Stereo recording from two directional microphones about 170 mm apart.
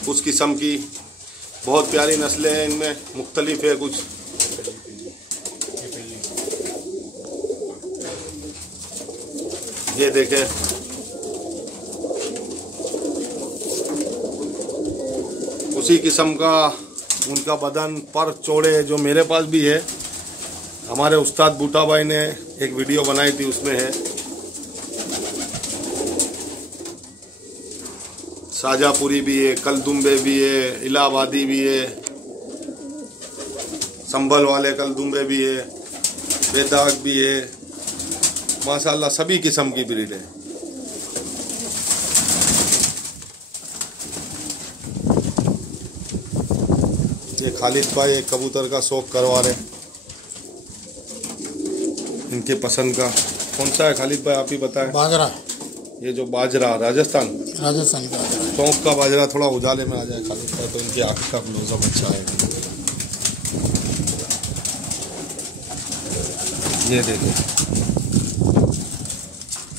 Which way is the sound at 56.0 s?
5° right (ahead or behind).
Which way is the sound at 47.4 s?
20° right (ahead or behind).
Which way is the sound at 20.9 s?
10° right (ahead or behind).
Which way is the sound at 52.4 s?
15° right (ahead or behind).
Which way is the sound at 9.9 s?
10° right (ahead or behind).